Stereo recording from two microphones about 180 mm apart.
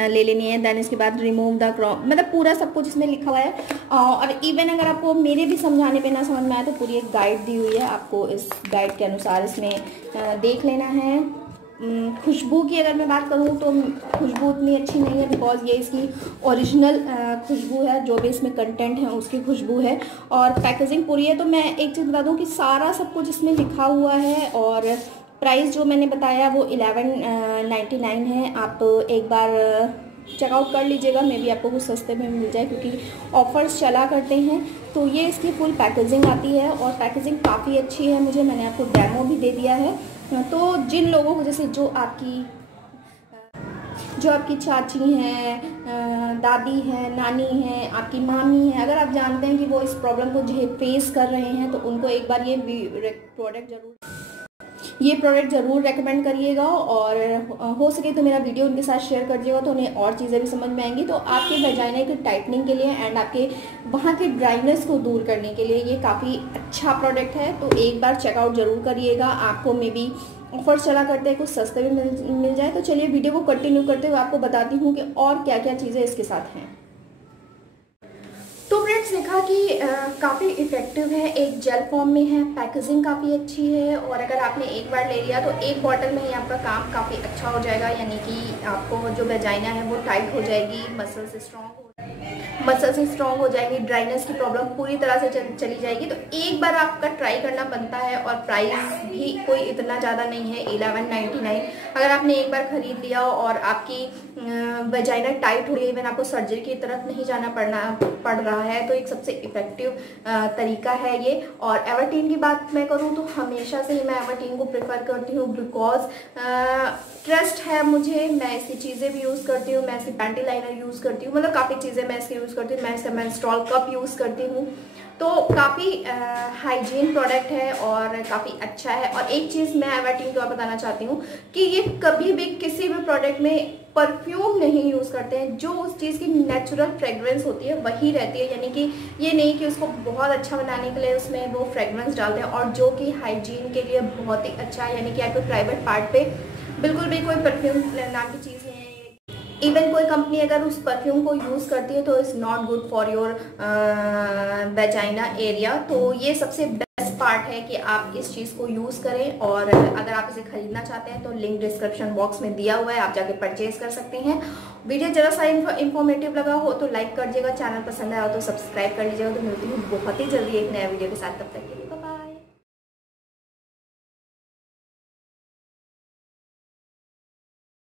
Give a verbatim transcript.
ले लेनी है। देन इसके बाद रिमूव द क्रॉप, मतलब पूरा सब कुछ इसमें लिखा हुआ है। और इवन अगर आपको मेरे भी समझाने पे ना समझ में आए तो पूरी एक गाइड दी हुई है, आपको इस गाइड के अनुसार इसमें देख लेना है। खुशबू की अगर मैं बात करूँ तो खुशबू उतनी अच्छी नहीं है, बिकॉज ये इसकी ओरिजिनल खुशबू है, जो भी इसमें कंटेंट है उसकी खुशबू है। और पैकेजिंग पूरी है। तो मैं एक चीज़ बता दूँ कि सारा सब कुछ इसमें लिखा हुआ है और प्राइस जो मैंने बताया वो इलेवन नाइन्टी नाइन है। आप एक बार चेकआउट कर लीजिएगा, मे बी आपको कुछ सस्ते में मिल जाए क्योंकि ऑफर्स चला करते हैं। तो ये इसकी फुल पैकेजिंग आती है और पैकेजिंग काफ़ी अच्छी है मुझे, मैंने आपको डेमो भी दे दिया है। तो जिन लोगों को, जैसे जो आपकी जो आपकी चाची हैं, दादी हैं, नानी हैं, आपकी मामी हैं, अगर आप जानते हैं कि वो इस प्रॉब्लम को फेस कर रहे हैं तो उनको एक बार ये प्रोडक्ट ज़रूर ये प्रोडक्ट ज़रूर रेकमेंड करिएगा। और हो सके तो मेरा वीडियो उनके साथ शेयर कर दीजिएगा तो उन्हें और चीज़ें भी समझ में आएंगी। तो आपके वजाइना की टाइटनिंग के लिए एंड आपके वहाँ के ड्राइनेस को दूर करने के लिए ये काफ़ी अच्छा प्रोडक्ट है। तो एक बार चेकआउट ज़रूर करिएगा, आपको मे बी ऑफर्स चला करते हैं कुछ सस्ते में मिल मिल जाए। तो चलिए वीडियो को कंटिन्यू करते हुए आपको बताती हूँ कि और क्या क्या चीज़ें इसके साथ हैं। तो फ्रेंड्स देखा कि काफ़ी इफ़ेक्टिव है, एक जेल फॉर्म में है, पैकेजिंग काफ़ी अच्छी है और अगर आपने एक बार ले लिया तो एक बॉटल में ही आपका काम काफ़ी अच्छा हो जाएगा, यानी कि आपको जो वेजाइना है वो टाइट हो जाएगी, मसल्स स्ट्रॉन्ग हो मसल्स स्ट्रॉन्ग हो जाएंगी, ड्राइनेस की प्रॉब्लम पूरी तरह से चल, चली जाएगी। तो एक बार आपका ट्राई करना बनता है और प्राइस भी कोई इतना ज़्यादा नहीं है, इलेवन नाइन्टी नाइन। अगर आपने एक बार ख़रीद लिया और आपकी वेजाइना टाइट हो गई, इवन आपको सर्जरी की तरफ नहीं जाना पड़ना पड़ रहा है, तो एक सबसे इफेक्टिव तरीका है ये। और एवर्टीन की बात मैं करूँ तो हमेशा से ही मैं एवर्टीन को प्रेफर करती हूँ, बिकॉज ट्रस्ट है मुझे, मैं ऐसी चीज़ें भी यूज़ करती हूँ, मैं ऐसी पैंटी लाइनर यूज़ करती हूँ, मतलब काफ़ी चीज़ें मैं इसके यूज़ करती हूँ, मैं इसका मेंस्ट्रुअल कप यूज़ करती हूँ। तो काफ़ी हाइजीन प्रोडक्ट है और काफ़ी अच्छा है। और एक चीज़ मैं एवर्टीन को बताना चाहती हूँ कि ये कभी भी किसी भी प्रोडक्ट में परफ्यूम नहीं यूज़ करते हैं, जो उस चीज़ की नेचुरल फ्रेगरेंस होती है वही रहती है, यानी कि ये नहीं कि उसको बहुत अच्छा बनाने के लिए उसमें वो फ्रेगरेंस डालते हैं, और जो कि हाइजीन के लिए बहुत ही अच्छा है, यानी कि आपके प्राइवेट पार्ट पे बिल्कुल भी कोई परफ्यूम नाम की चीज़ नहीं है। इवन कोई कंपनी अगर उस परफ्यूम को यूज़ करती है तो it's not good for your vagina area. तो ये सबसे बेस्ट पार्ट है कि आप इस चीज़ को यूज़ करें। और अगर आप इसे खरीदना चाहते हैं तो लिंक डिस्क्रिप्शन बॉक्स में दिया हुआ है, आप जाके परचेज कर सकते हैं। वीडियो जरा सा इंफॉर्मेटिव लगा हो तो लाइक कर दीजिएगा, चैनल पसंद आया हो तो सब्सक्राइब कर लीजिएगा। तो मिलती हूँ बहुत ही जल्दी एक नया वीडियो के साथ, तब तक के लिए।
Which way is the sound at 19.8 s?
35° right (ahead or behind).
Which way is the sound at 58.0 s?
35° right (ahead or behind).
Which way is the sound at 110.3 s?
Centre (ahead or behind).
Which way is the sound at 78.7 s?
Centre (ahead or behind).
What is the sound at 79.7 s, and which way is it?
A woman's voice, centre (ahead or behind).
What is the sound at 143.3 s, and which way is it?
A woman's voice, centre (ahead or behind).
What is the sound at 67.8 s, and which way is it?
A woman's voice, 35° right (ahead or behind).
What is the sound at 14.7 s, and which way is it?
A woman's voice, 35° right (ahead or behind).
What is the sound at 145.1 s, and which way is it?
A woman's voice, centre (ahead or behind).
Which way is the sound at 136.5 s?
Centre (ahead or behind).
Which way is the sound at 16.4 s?
35° right (ahead or behind).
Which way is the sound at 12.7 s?
35° right (ahead or behind).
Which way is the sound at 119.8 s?
Centre (ahead or behind).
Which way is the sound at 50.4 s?
35° right (ahead or behind).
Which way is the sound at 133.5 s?
Centre (ahead or behind).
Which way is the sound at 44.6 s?
35° right (ahead or behind).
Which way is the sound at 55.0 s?
35° right (ahead or behind).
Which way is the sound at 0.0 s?
40° right (ahead or behind).